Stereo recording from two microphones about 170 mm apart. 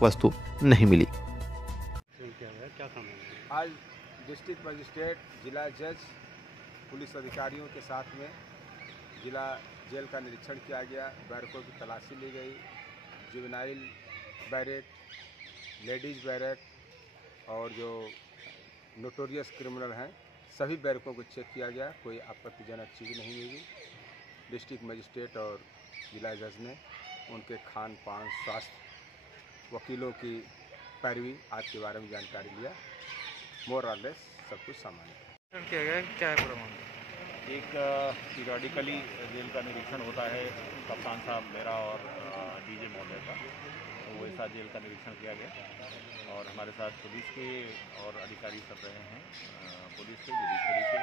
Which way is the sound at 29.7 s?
20° left (ahead or behind).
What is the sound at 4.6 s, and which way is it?
Speech, 30° left (ahead or behind).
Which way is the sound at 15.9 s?
30° left (ahead or behind).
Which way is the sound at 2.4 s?
40° right (ahead or behind).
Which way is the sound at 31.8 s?
20° left (ahead or behind).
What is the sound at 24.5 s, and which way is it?
Speech, 35° left (ahead or behind).